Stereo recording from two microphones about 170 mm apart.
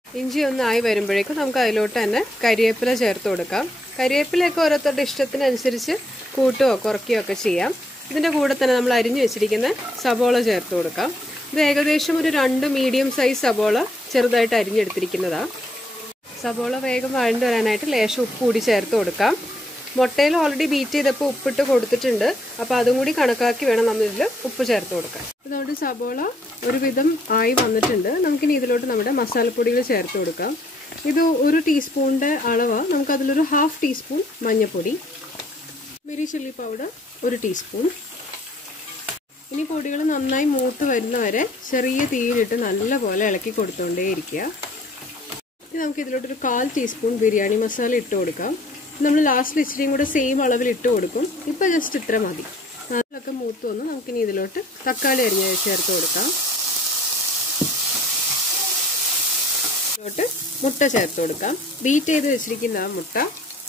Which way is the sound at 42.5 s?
50° left (ahead or behind).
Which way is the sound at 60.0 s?
45° left (ahead or behind).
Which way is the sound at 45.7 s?
50° left (ahead or behind).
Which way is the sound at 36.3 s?
50° left (ahead or behind).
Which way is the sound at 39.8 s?
50° left (ahead or behind).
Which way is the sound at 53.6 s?
55° left (ahead or behind).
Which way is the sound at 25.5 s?
55° left (ahead or behind).